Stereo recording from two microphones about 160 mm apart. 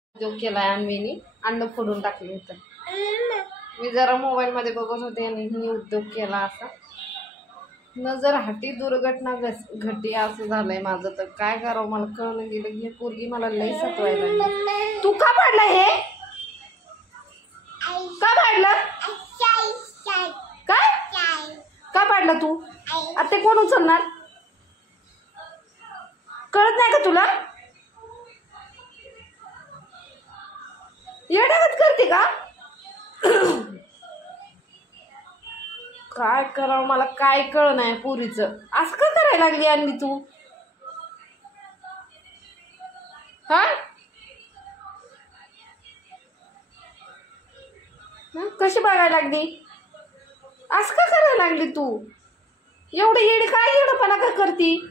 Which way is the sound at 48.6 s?
20° left (ahead or behind).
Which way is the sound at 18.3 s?
20° left (ahead or behind).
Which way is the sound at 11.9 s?
20° left (ahead or behind).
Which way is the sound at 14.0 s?
15° left (ahead or behind).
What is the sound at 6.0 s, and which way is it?
A woman's voice, 20° left (ahead or behind).